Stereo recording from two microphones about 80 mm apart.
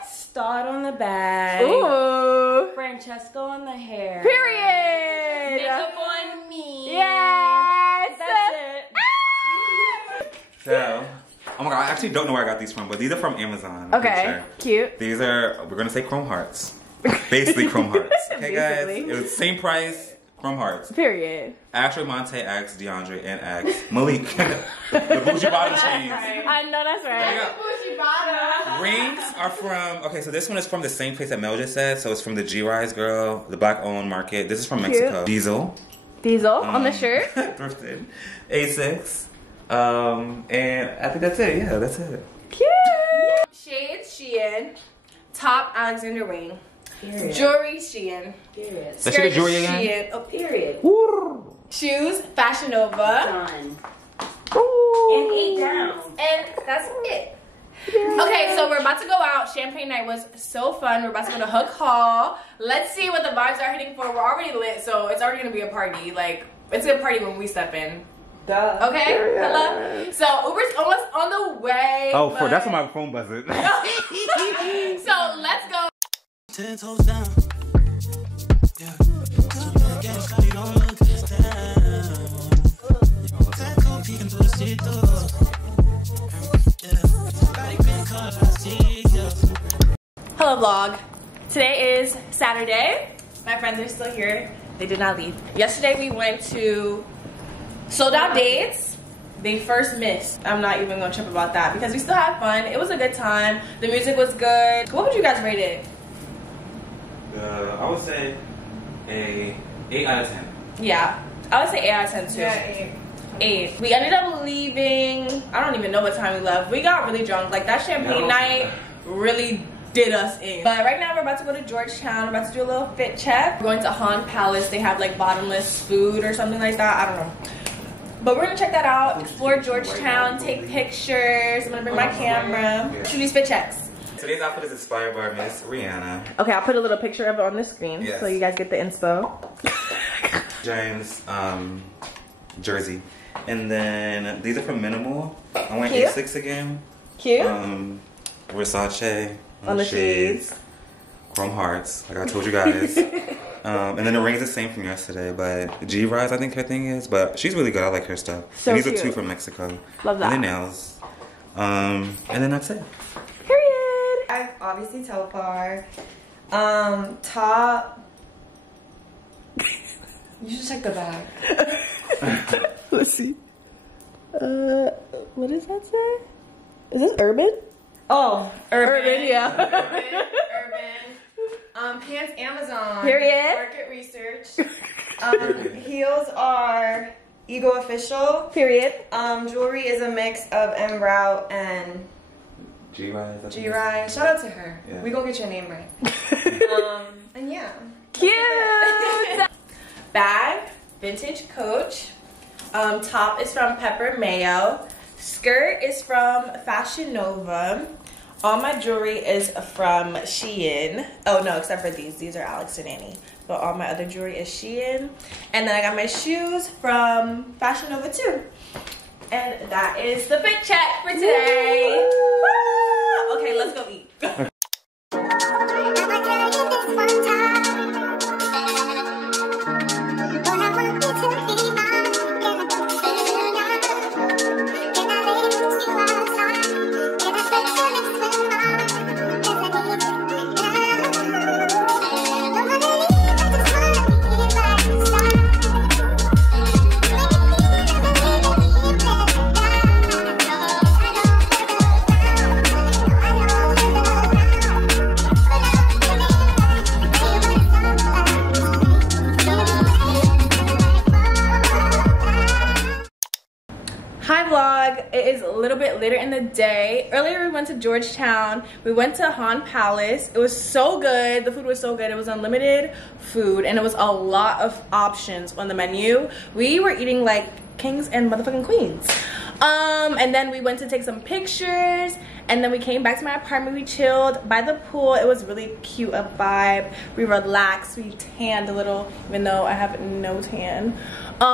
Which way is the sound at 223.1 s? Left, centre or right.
Centre.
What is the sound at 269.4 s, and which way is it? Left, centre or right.
A woman's voice, centre.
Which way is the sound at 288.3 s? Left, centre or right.
Centre.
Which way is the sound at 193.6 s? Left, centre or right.
Centre.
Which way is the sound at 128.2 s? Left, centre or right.
Centre.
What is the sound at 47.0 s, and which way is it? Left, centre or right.
A child's voice, left.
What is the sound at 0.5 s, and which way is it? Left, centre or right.
Speech, centre.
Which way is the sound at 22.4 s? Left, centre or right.
Centre.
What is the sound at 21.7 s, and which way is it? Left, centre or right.
Speech, centre.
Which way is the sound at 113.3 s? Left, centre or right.
Centre.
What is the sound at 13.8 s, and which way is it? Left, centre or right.
Speech, left.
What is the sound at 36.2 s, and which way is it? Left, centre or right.
A woman's voice, left.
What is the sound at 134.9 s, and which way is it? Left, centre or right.
Speech, centre.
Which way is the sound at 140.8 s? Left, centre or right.
Centre.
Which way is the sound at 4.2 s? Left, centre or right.
Left.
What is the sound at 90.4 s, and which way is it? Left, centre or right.
A woman's voice, centre.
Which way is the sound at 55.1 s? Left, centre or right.
Left.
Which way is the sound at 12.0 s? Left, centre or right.
Centre.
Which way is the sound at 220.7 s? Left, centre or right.
Centre.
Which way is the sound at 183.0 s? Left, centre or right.
Left.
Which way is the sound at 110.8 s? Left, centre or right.
Centre.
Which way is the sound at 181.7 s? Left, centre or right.
Centre.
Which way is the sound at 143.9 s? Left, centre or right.
Centre.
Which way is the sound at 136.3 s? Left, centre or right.
Left.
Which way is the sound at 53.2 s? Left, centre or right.
Left.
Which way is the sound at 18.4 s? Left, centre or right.
Centre.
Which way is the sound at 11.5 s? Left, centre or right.
Right.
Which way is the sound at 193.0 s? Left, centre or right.
Right.